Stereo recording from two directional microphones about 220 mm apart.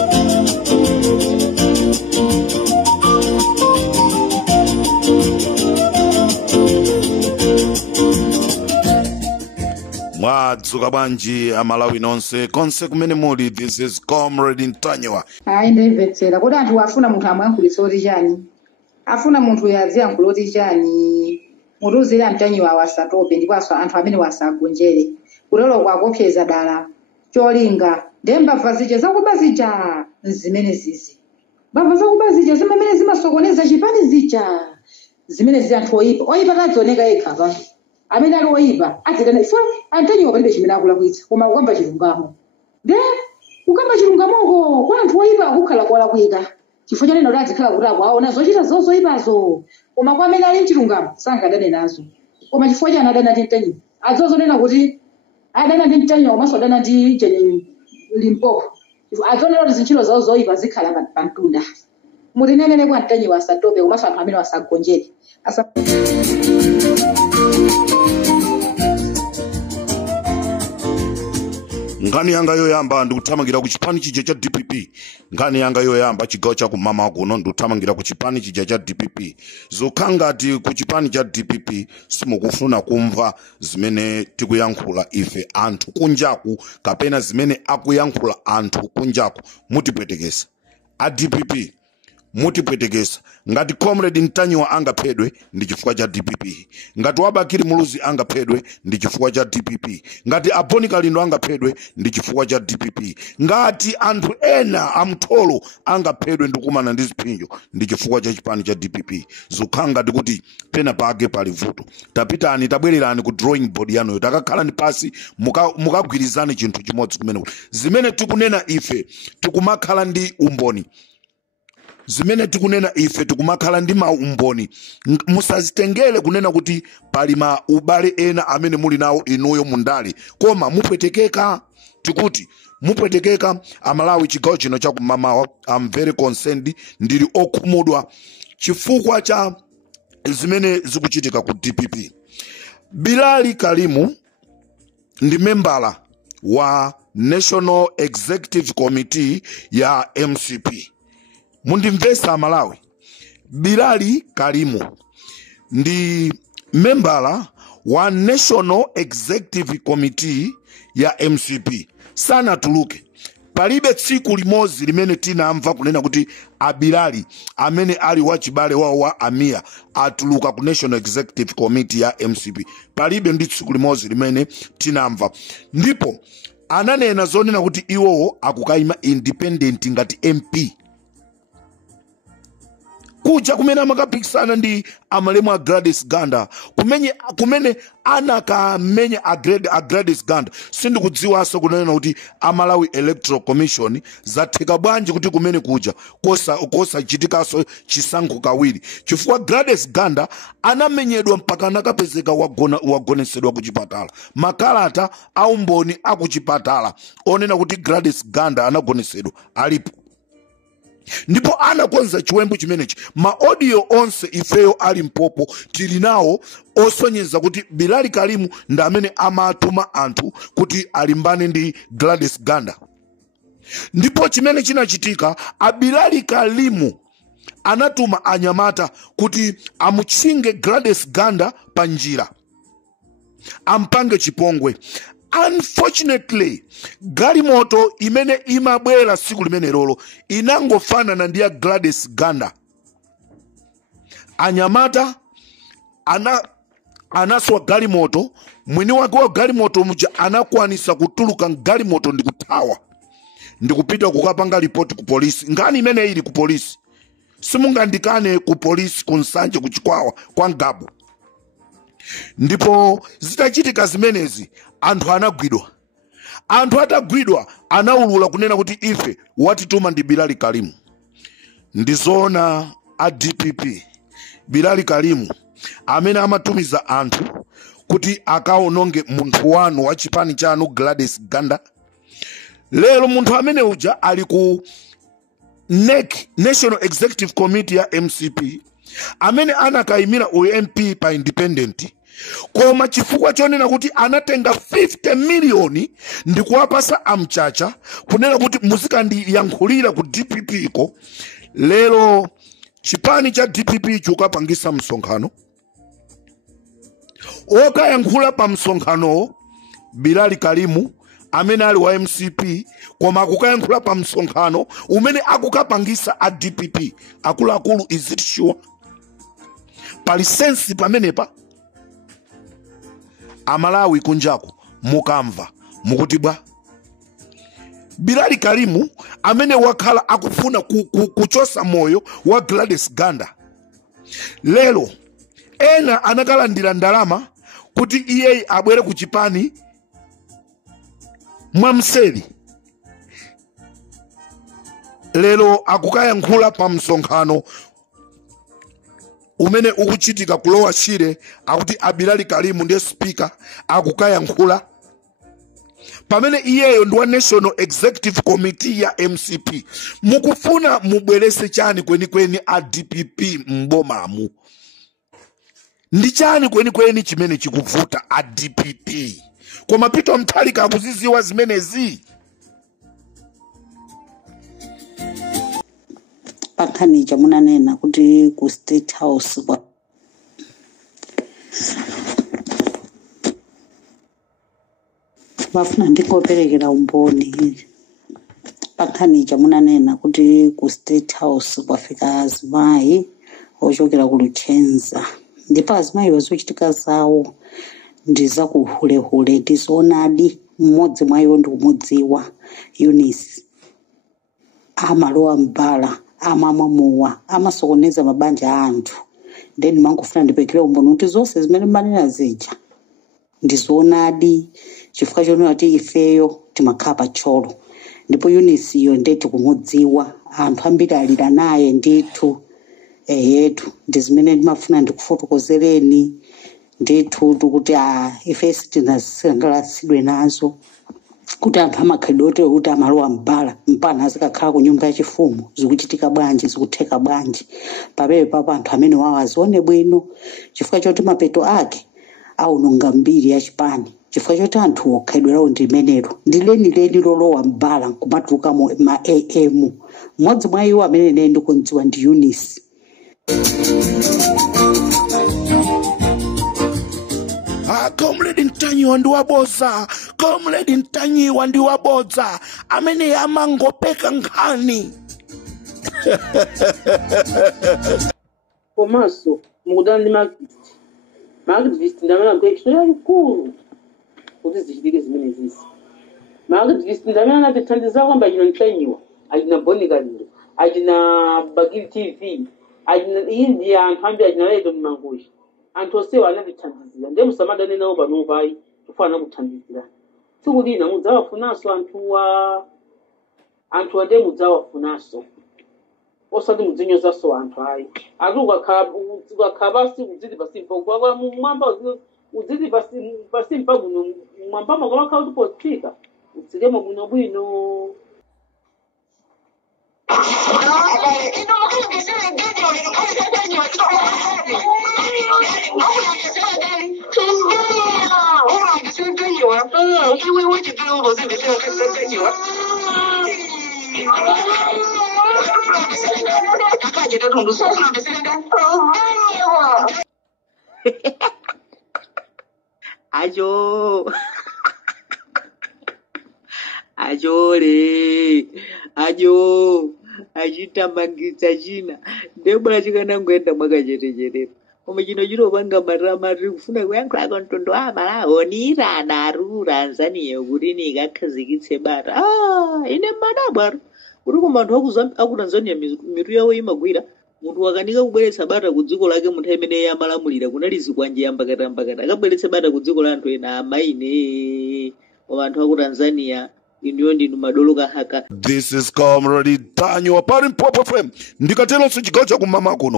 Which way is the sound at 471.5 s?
45° left (ahead or behind).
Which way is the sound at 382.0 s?
55° left (ahead or behind).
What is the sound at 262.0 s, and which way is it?
Speech, 50° left (ahead or behind).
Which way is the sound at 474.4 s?
45° left (ahead or behind).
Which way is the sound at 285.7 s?
50° left (ahead or behind).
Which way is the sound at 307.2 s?
50° left (ahead or behind).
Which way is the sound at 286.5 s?
45° left (ahead or behind).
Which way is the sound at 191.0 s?
45° left (ahead or behind).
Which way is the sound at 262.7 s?
50° left (ahead or behind).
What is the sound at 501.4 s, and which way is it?
Speech, 35° left (ahead or behind).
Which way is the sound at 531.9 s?
30° left (ahead or behind).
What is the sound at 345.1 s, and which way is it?
Speech, 45° left (ahead or behind).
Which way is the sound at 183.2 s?
45° left (ahead or behind).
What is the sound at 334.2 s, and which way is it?
Speech, 45° left (ahead or behind).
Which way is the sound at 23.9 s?
50° left (ahead or behind).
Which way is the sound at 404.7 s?
50° left (ahead or behind).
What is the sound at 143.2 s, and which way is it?
A man's voice, 45° left (ahead or behind).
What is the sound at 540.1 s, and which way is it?
A man's voice, 25° left (ahead or behind).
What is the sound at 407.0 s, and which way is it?
Speech, 50° left (ahead or behind).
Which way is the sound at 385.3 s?
55° left (ahead or behind).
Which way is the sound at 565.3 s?
30° left (ahead or behind).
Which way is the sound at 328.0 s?
45° left (ahead or behind).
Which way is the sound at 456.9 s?
40° right (ahead or behind).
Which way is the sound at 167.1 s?
40° left (ahead or behind).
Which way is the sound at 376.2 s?
55° left (ahead or behind).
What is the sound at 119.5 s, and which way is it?
Speech, 50° left (ahead or behind).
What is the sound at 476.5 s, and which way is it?
Music, 45° left (ahead or behind).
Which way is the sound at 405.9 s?
50° left (ahead or behind).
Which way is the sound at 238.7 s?
45° left (ahead or behind).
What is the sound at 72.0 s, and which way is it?
A man's voice, 40° left (ahead or behind).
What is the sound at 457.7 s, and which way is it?
Music, 50° left (ahead or behind).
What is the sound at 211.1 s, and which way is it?
A man's voice, 50° left (ahead or behind).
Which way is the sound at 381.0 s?
55° left (ahead or behind).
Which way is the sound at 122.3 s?
45° left (ahead or behind).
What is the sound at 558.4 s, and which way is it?
A man's voice, 25° left (ahead or behind).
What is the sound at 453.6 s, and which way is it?
Music, 50° left (ahead or behind).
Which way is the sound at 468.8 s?
45° left (ahead or behind).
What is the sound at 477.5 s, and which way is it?
A man's voice, 40° left (ahead or behind).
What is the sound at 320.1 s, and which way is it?
Speech, 45° left (ahead or behind).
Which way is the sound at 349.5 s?
45° left (ahead or behind).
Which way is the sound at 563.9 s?
65° left (ahead or behind).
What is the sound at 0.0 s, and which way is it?
Music, 35° left (ahead or behind).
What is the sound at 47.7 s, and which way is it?
A woman's voice, 50° left (ahead or behind).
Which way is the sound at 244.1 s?
45° left (ahead or behind).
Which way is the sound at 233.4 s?
45° left (ahead or behind).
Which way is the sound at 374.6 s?
50° left (ahead or behind).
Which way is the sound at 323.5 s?
45° left (ahead or behind).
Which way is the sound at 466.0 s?
45° left (ahead or behind).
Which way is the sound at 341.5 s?
45° left (ahead or behind).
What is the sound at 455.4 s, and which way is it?
Music, 35° left (ahead or behind).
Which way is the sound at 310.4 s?
45° left (ahead or behind).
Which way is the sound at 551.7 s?
30° left (ahead or behind).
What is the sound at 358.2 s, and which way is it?
Speech, 45° left (ahead or behind).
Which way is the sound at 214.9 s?
50° left (ahead or behind).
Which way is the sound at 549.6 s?
25° left (ahead or behind).